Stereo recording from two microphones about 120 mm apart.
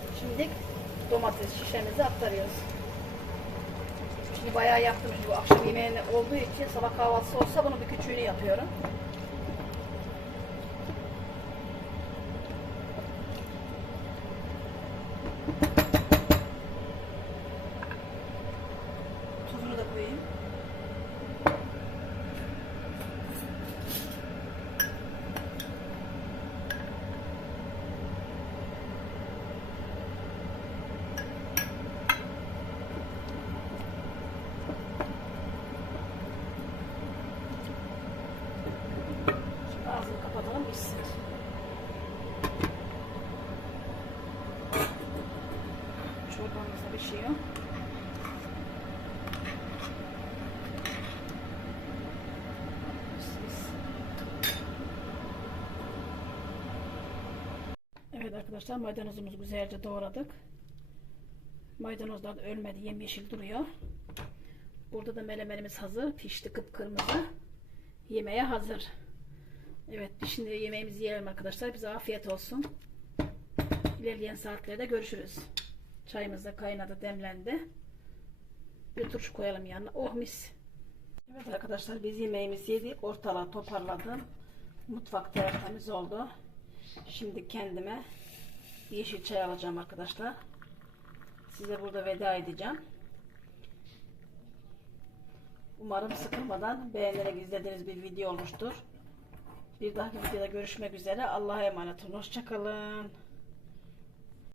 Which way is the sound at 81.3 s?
20° left (ahead or behind).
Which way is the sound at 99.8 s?
20° left (ahead or behind).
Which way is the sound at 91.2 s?
15° left (ahead or behind).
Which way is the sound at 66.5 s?
20° left (ahead or behind).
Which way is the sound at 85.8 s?
20° left (ahead or behind).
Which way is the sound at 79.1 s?
10° left (ahead or behind).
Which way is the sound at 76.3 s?
20° left (ahead or behind).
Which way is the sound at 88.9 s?
15° left (ahead or behind).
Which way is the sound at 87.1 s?
5° left (ahead or behind).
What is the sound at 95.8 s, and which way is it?
Speech, 15° left (ahead or behind).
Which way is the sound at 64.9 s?
5° left (ahead or behind).